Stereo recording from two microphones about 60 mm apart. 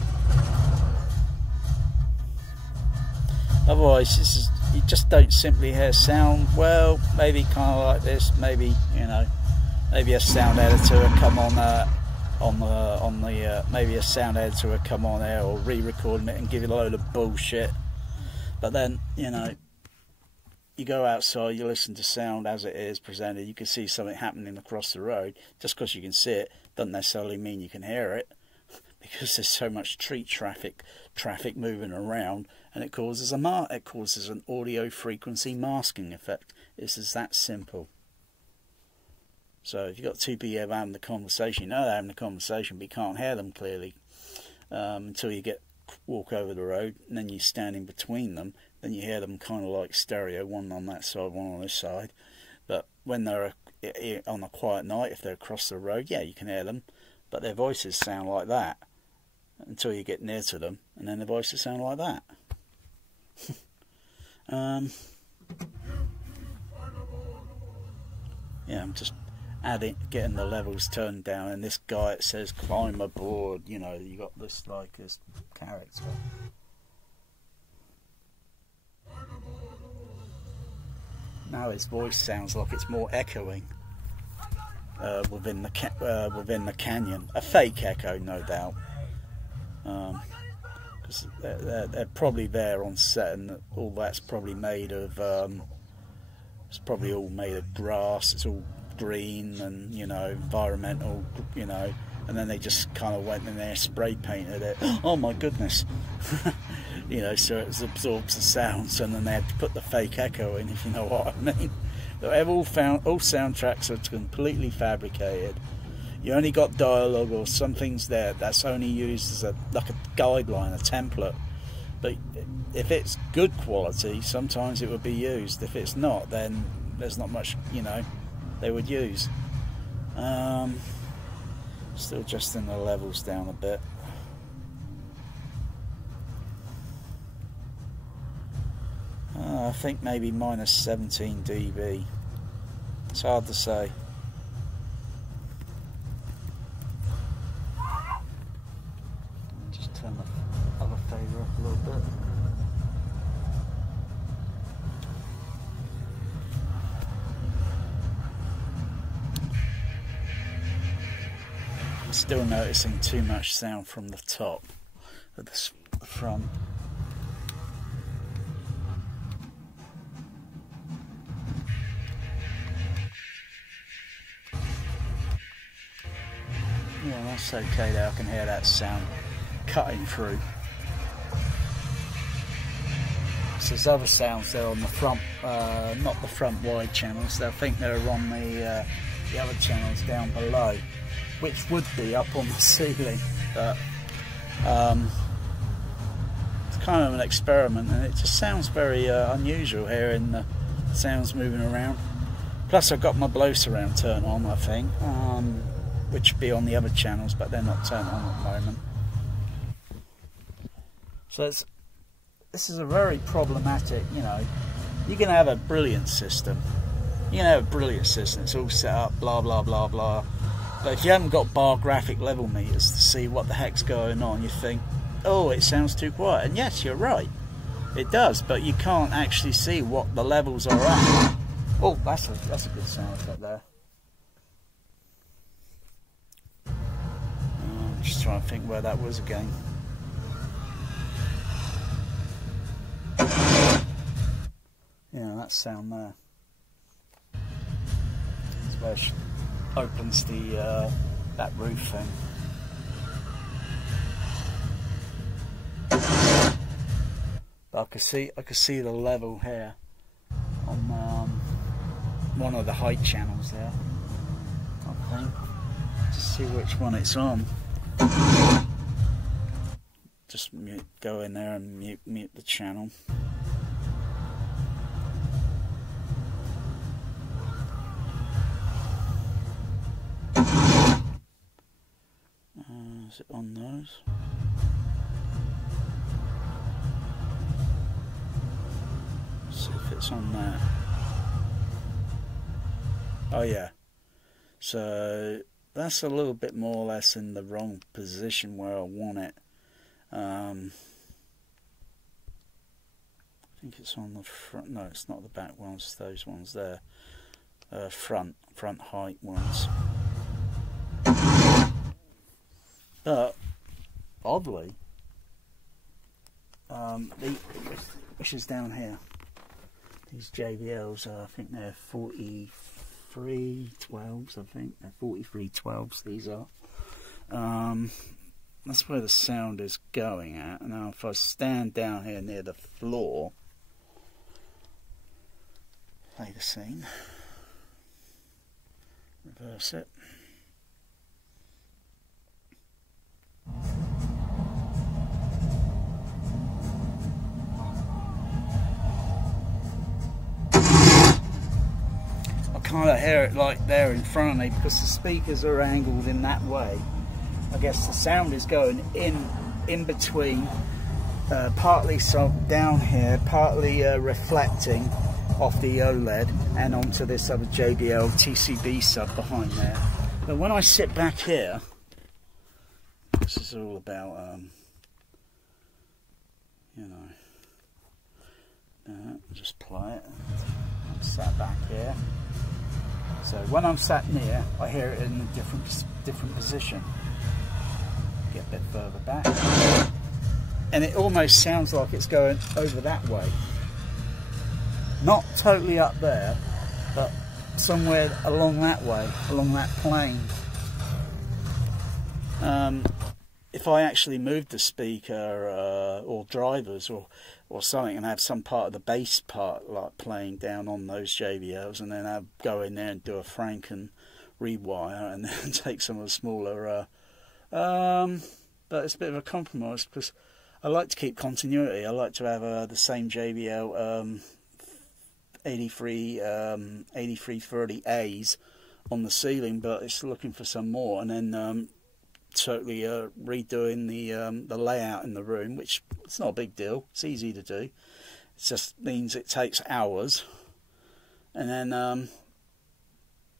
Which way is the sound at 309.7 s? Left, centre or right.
Centre.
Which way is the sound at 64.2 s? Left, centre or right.
Centre.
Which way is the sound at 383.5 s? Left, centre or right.
Left.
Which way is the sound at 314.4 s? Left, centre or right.
Left.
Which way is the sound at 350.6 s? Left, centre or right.
Right.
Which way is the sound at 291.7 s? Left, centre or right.
Centre.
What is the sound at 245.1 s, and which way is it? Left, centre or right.
Speech, left.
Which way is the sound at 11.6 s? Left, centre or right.
Centre.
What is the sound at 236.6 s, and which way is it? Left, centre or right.
Music, right.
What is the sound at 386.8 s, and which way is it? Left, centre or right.
Vehicle, right.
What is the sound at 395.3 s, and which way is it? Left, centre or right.
Speech, left.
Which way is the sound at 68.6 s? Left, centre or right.
Centre.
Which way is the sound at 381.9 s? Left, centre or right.
Right.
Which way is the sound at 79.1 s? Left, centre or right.
Centre.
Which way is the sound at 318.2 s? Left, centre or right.
Left.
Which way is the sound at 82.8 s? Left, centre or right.
Centre.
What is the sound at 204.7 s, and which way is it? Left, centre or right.
Speech, centre.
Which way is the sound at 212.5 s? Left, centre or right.
Left.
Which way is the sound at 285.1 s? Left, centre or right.
Centre.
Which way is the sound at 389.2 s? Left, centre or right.
Right.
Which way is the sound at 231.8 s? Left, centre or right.
Centre.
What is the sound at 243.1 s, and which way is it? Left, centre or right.
Rub, centre.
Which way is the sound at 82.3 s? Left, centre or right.
Centre.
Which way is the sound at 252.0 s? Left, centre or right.
Centre.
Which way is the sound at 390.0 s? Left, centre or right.
Right.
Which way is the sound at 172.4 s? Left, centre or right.
Left.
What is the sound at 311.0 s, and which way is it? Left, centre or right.
Rub, right.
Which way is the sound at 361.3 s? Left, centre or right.
Left.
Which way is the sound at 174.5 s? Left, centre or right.
Centre.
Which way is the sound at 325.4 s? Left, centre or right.
Left.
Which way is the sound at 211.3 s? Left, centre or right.
Left.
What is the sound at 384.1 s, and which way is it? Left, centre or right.
Speech, left.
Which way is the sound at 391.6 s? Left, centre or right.
Left.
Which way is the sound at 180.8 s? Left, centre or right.
Right.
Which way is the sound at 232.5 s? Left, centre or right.
Left.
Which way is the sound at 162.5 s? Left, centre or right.
Centre.